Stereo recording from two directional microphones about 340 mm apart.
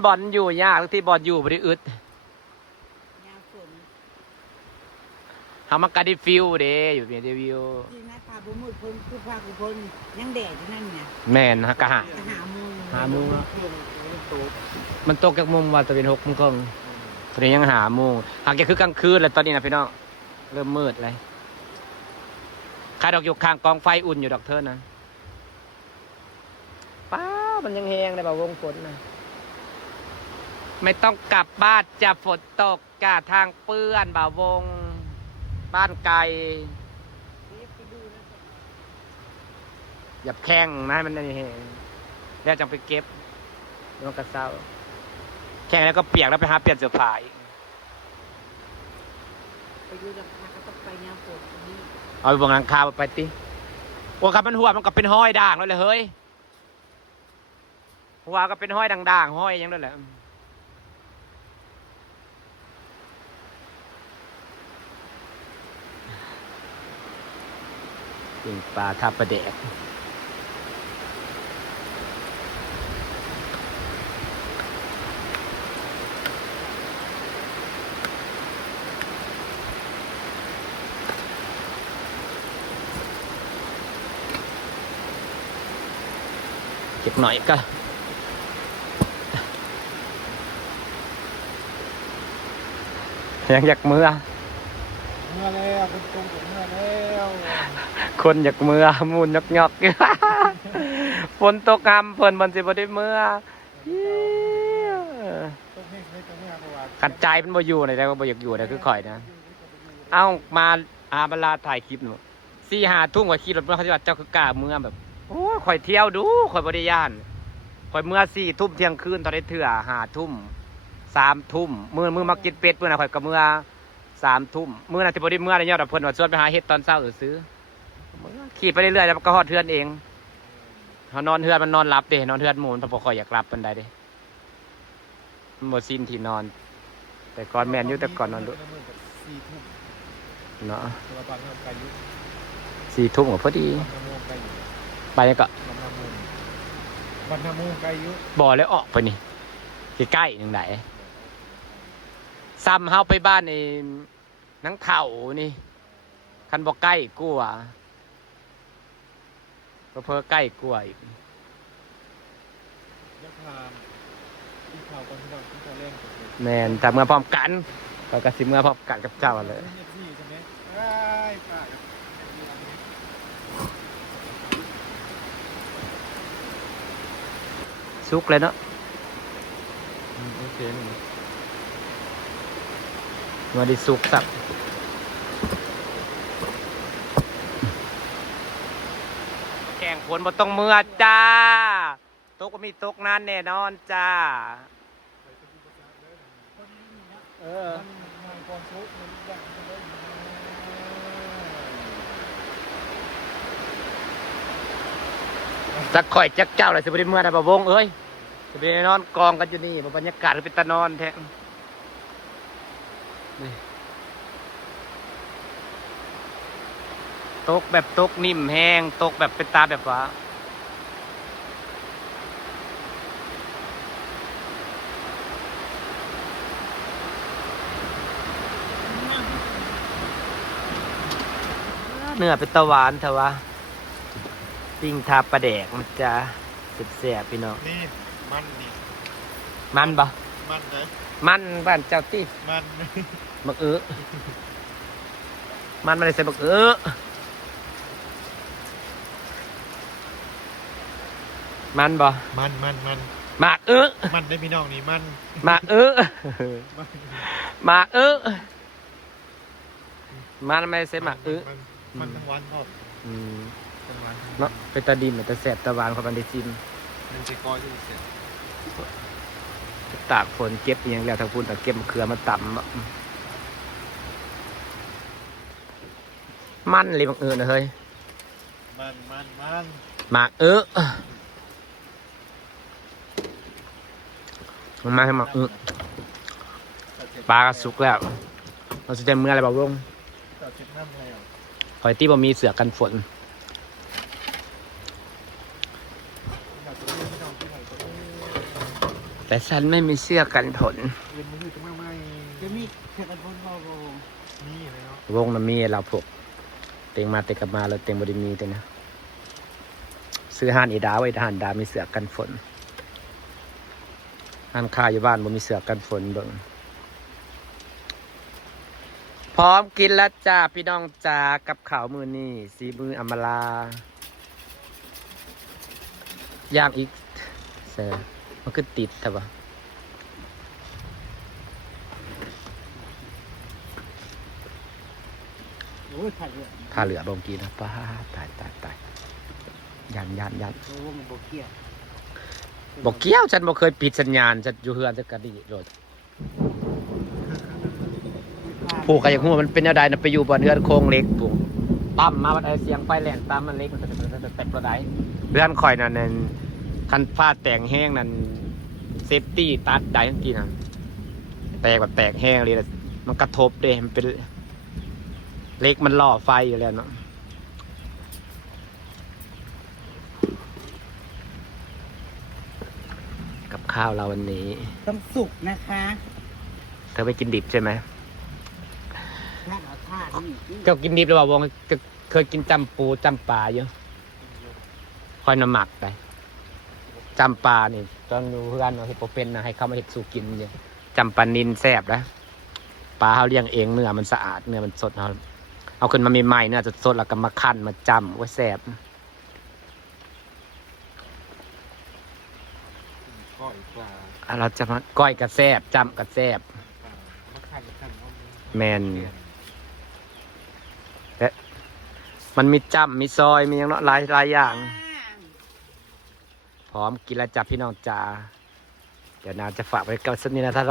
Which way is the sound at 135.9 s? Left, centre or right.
Centre.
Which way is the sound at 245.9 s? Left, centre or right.
Centre.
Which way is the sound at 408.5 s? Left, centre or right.
Centre.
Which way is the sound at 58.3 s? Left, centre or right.
Centre.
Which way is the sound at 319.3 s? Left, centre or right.
Centre.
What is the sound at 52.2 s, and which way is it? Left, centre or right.
Speech, centre.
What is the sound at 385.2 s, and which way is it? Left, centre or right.
Speech, centre.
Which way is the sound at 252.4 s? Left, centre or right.
Right.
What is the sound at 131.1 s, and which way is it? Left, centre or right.
A man's voice, centre.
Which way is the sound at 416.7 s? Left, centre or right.
Centre.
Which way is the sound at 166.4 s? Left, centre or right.
Centre.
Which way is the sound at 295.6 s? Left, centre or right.
Centre.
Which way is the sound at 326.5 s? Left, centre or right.
Centre.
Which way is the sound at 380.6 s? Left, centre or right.
Centre.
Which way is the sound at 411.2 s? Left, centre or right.
Centre.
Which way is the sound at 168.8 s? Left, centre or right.
Centre.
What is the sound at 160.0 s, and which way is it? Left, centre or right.
Speech, centre.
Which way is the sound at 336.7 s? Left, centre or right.
Centre.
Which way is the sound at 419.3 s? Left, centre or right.
Centre.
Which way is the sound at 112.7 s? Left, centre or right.
Centre.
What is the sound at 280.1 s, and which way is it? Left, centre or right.
Speech, centre.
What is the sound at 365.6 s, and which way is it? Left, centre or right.
Speech, centre.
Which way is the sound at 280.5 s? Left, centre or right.
Centre.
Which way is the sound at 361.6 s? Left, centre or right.
Centre.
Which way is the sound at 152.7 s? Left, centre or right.
Centre.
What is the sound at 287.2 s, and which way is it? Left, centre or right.
Speech, centre.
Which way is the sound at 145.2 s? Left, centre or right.
Centre.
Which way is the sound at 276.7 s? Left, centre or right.
Centre.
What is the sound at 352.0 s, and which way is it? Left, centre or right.
Speech, centre.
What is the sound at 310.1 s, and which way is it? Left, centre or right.
Speech, centre.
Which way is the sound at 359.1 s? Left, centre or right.
Centre.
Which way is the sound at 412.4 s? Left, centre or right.
Centre.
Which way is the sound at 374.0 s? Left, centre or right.
Centre.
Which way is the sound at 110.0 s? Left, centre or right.
Centre.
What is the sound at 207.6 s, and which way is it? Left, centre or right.
Speech, centre.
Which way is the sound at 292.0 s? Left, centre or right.
Centre.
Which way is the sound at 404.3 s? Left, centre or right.
Centre.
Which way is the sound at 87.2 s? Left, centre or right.
Centre.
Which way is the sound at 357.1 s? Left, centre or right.
Centre.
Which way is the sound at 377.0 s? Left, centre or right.
Centre.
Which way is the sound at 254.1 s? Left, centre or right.
Right.